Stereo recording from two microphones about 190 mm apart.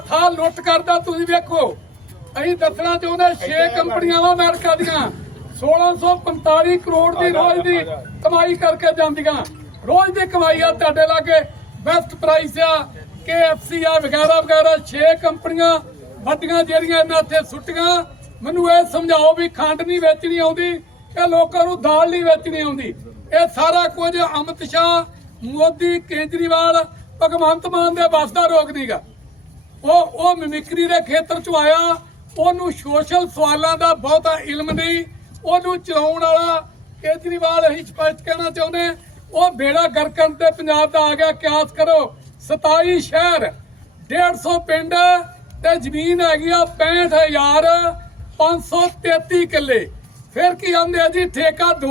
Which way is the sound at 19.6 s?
30° left (ahead or behind).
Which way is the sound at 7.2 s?
45° left (ahead or behind).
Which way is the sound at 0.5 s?
5° right (ahead or behind).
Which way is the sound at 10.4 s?
5° right (ahead or behind).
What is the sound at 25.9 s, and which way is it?
Speech, centre (ahead or behind).